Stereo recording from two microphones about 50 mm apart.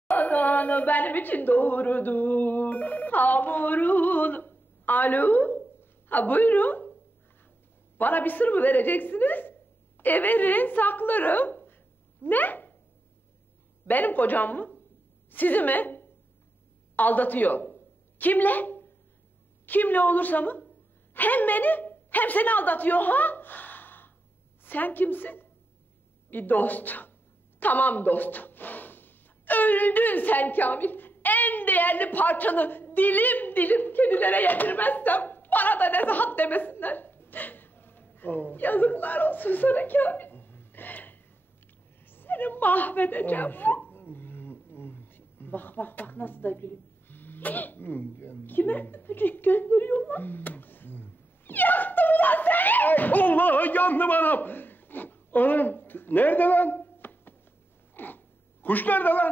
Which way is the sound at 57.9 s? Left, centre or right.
Left.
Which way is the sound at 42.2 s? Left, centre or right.
Left.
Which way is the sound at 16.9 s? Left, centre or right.
Left.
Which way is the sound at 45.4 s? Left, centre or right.
Left.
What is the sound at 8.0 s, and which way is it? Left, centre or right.
A woman's voice, left.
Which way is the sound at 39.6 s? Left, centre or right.
Left.